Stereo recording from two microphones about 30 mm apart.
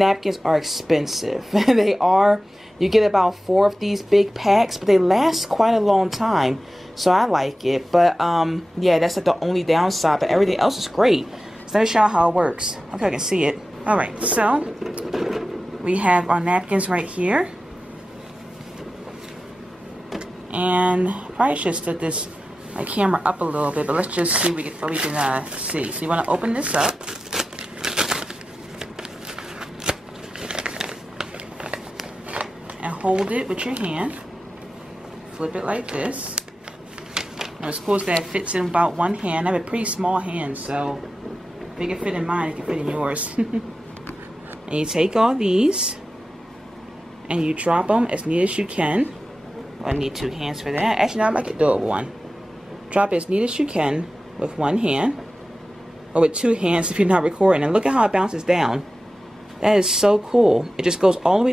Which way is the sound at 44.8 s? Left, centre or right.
Right.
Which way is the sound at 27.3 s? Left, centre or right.
Centre.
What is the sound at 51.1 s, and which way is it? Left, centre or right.
Speech, right.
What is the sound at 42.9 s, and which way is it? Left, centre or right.
Speech, right.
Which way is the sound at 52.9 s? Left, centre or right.
Right.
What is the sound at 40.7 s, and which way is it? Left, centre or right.
Speech, right.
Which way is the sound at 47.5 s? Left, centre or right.
Right.